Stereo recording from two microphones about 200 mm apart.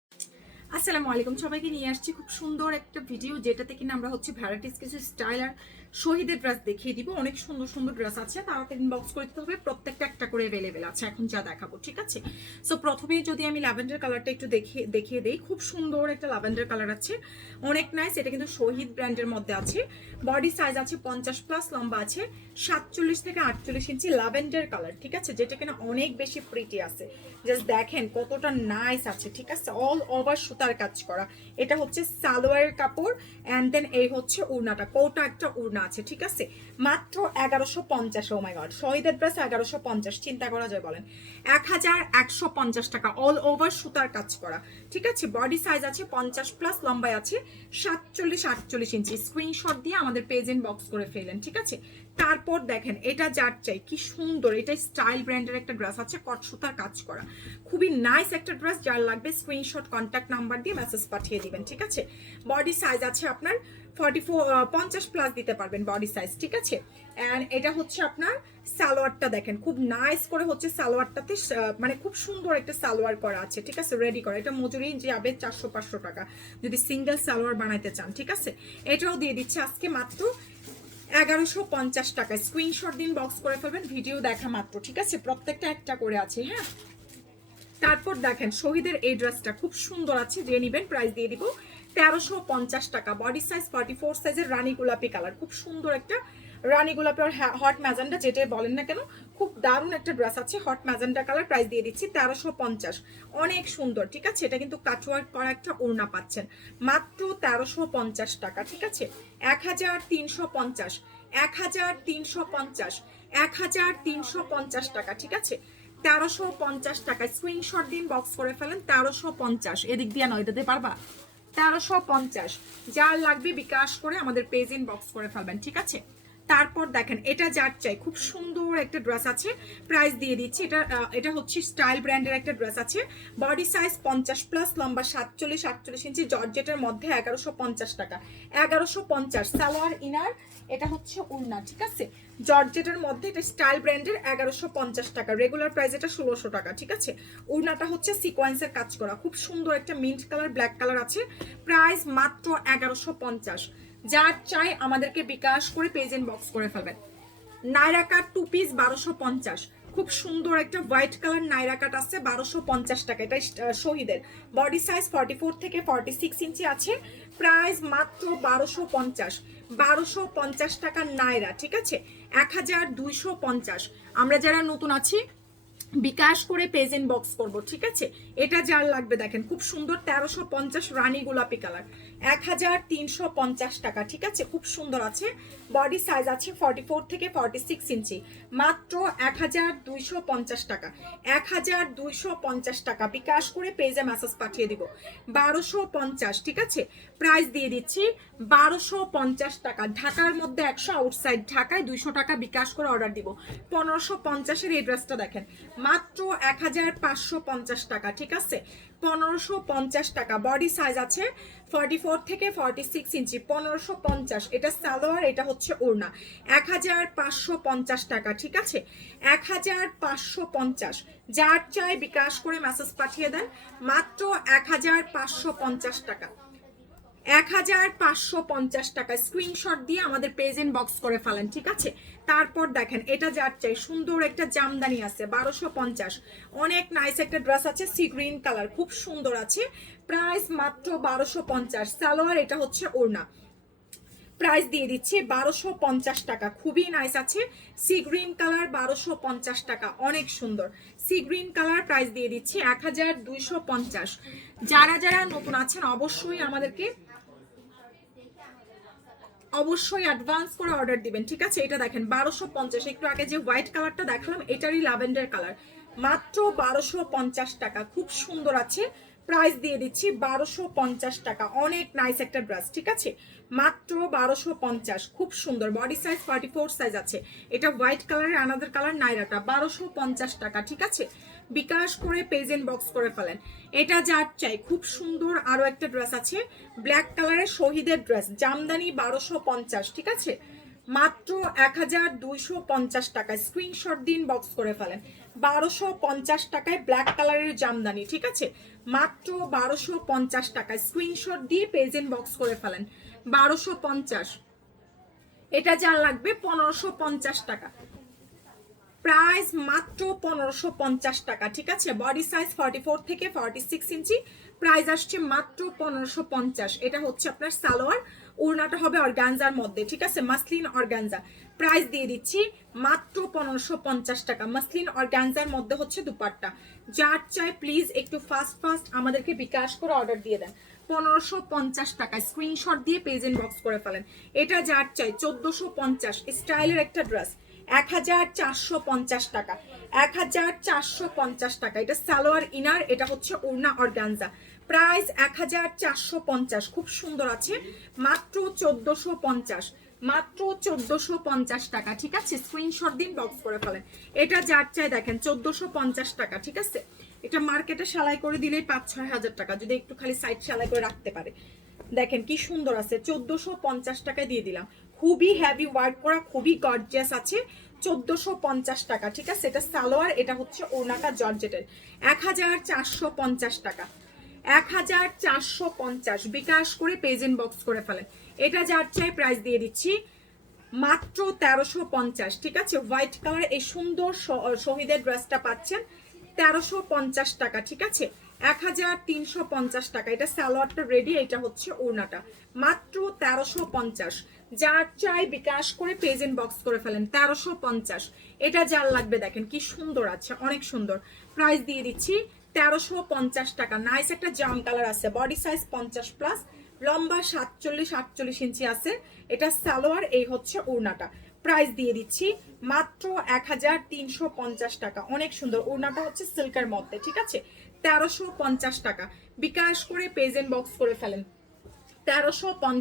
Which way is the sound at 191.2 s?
5° right (ahead or behind).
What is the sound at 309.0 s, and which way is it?
A woman's voice, 10° right (ahead or behind).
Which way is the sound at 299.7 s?
10° right (ahead or behind).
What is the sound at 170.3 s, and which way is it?
Speech, 60° right (ahead or behind).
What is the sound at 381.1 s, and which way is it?
Speech, 5° right (ahead or behind).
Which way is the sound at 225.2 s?
10° right (ahead or behind).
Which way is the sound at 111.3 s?
55° right (ahead or behind).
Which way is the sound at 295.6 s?
5° right (ahead or behind).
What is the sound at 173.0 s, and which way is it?
A woman's voice, 10° right (ahead or behind).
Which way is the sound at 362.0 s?
10° right (ahead or behind).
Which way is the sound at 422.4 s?
10° right (ahead or behind).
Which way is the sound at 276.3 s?
10° right (ahead or behind).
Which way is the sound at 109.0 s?
5° right (ahead or behind).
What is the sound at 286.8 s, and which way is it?
A woman's voice, 60° right (ahead or behind).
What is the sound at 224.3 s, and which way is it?
Speech, 60° right (ahead or behind).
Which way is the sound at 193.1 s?
5° right (ahead or behind).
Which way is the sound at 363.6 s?
10° right (ahead or behind).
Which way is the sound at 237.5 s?
5° right (ahead or behind).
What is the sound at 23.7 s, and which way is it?
A woman's voice, 5° right (ahead or behind).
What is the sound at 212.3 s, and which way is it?
Speech, 10° right (ahead or behind).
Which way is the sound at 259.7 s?
10° right (ahead or behind).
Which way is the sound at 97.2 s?
5° right (ahead or behind).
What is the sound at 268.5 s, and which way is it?
A woman's voice, 10° right (ahead or behind).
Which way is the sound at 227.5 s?
10° right (ahead or behind).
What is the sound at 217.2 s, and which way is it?
Speech, 5° right (ahead or behind).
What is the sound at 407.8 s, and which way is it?
A woman's voice, 10° right (ahead or behind).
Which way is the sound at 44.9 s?
5° right (ahead or behind).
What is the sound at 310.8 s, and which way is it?
A woman's voice, 10° right (ahead or behind).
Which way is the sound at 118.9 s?
10° right (ahead or behind).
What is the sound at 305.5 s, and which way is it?
A woman's voice, 10° right (ahead or behind).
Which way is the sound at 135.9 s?
65° right (ahead or behind).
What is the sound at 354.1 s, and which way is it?
A woman's voice, 5° right (ahead or behind).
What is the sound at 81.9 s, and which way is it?
A woman's voice, 10° right (ahead or behind).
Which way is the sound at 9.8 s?
10° right (ahead or behind).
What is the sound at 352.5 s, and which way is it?
Speech, 10° right (ahead or behind).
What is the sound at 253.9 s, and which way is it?
A woman's voice, 10° right (ahead or behind).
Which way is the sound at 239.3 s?
60° right (ahead or behind).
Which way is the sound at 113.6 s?
10° right (ahead or behind).